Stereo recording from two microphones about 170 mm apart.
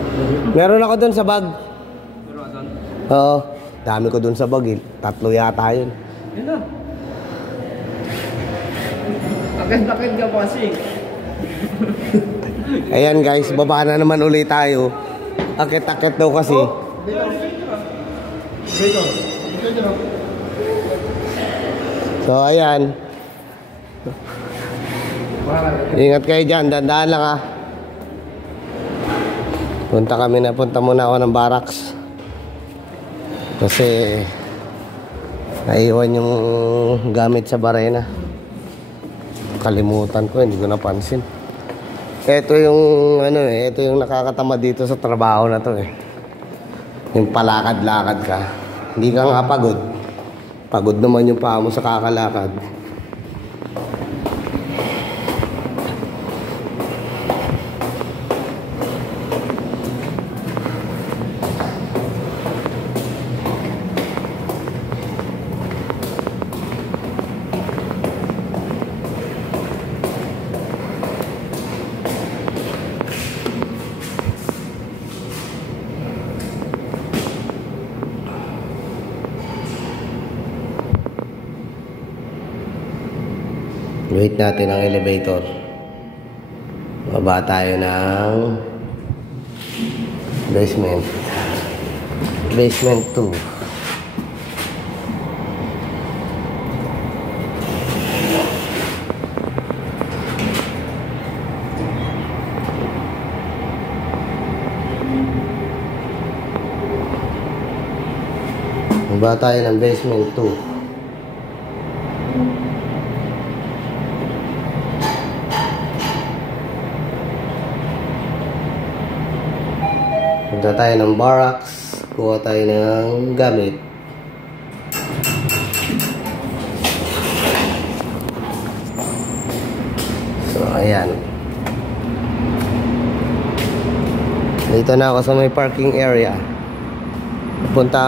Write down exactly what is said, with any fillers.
Meron ako dun sa bag. Meron ka dun? Oo. Dami ko dun sa bag eh. Tatlo yata yun. Yun na. Takit-takit ka pa kasi. Ayan guys, baba na naman ulit tayo. Akit-akit daw kasi. So ayan. Ingat kayo dyan, dandaan lang ha. Punta kami na, punta muna ako ng barracks. Kasi naiwan yung gamit sa barena. Kalimutan ko, hindi ko napansin. Ito yung ano eh, ito yung nakakatama dito sa trabaho na to eh. Yung palakad-lakad ka. Hindi ka nga pagod. Pagod naman yung paa mo sa kakalakad. Wait natin ang elevator. Baba tayo ng basement. Basement two. Baba tayo ng basement two. Punta tayo ng barracks, kuha tayo ng gamit. So, ayan. Dito na ako sa may parking area. Punta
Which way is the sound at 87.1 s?
25° left (ahead or behind).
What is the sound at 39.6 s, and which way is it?
Speech, 25° left (ahead or behind).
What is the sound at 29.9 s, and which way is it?
A man's voice, 30° left (ahead or behind).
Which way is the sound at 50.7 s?
25° left (ahead or behind).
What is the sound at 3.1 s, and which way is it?
A man's voice, 35° left (ahead or behind).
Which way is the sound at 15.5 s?
30° left (ahead or behind).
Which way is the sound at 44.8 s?
10° left (ahead or behind).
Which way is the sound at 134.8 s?
20° left (ahead or behind).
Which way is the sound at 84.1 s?
25° left (ahead or behind).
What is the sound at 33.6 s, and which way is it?
Speech, 25° left (ahead or behind).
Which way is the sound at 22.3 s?
50° left (ahead or behind).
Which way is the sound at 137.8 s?
25° left (ahead or behind).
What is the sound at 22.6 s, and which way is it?
A man's voice, 30° left (ahead or behind).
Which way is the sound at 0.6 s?
40° left (ahead or behind).